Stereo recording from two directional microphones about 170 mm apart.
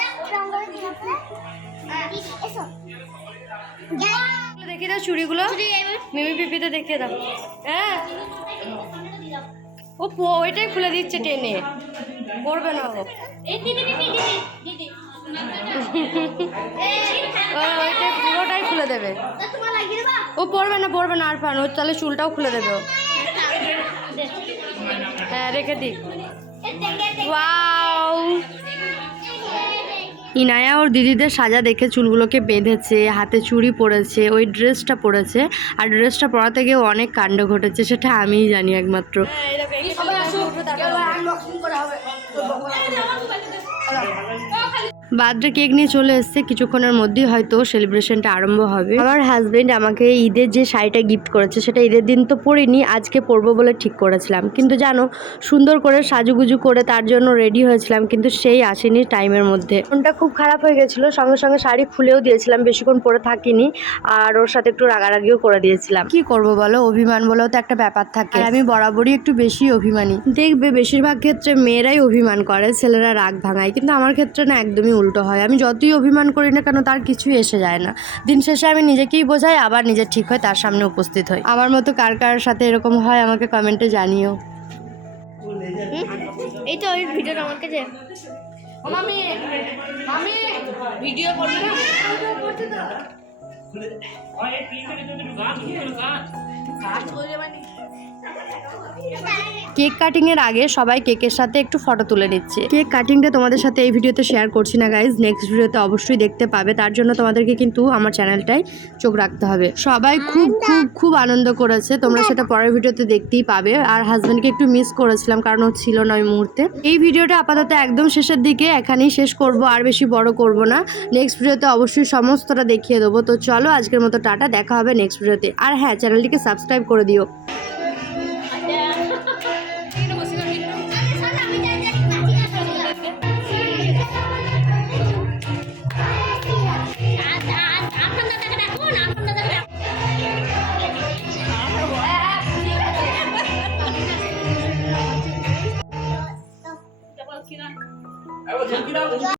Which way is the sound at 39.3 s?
30° left (ahead or behind).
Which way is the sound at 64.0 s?
40° right (ahead or behind).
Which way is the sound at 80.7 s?
30° right (ahead or behind).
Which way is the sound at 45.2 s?
35° right (ahead or behind).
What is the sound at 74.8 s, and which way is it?
Speech, 20° right (ahead or behind).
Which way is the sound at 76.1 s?
20° right (ahead or behind).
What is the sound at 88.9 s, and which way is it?
A woman's voice, 20° left (ahead or behind).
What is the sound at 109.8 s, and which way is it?
Speech, 40° right (ahead or behind).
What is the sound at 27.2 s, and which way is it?
Child singing, 5° left (ahead or behind).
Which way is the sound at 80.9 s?
45° right (ahead or behind).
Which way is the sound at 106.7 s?
40° right (ahead or behind).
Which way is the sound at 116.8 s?
35° right (ahead or behind).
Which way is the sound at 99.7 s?
45° right (ahead or behind).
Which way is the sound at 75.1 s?
30° right (ahead or behind).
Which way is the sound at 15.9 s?
5° left (ahead or behind).